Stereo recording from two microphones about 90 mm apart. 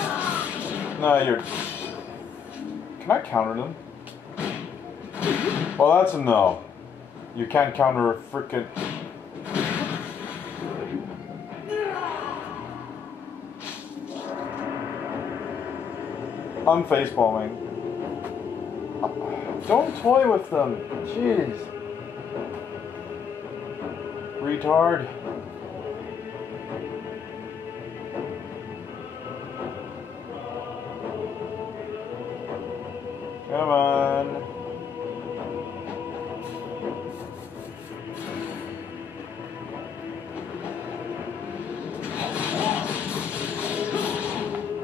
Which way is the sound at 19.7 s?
25° left (ahead or behind).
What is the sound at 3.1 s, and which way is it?
Speech, 20° left (ahead or behind).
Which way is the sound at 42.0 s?
15° right (ahead or behind).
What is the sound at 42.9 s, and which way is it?
Music, 15° right (ahead or behind).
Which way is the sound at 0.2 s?
15° right (ahead or behind).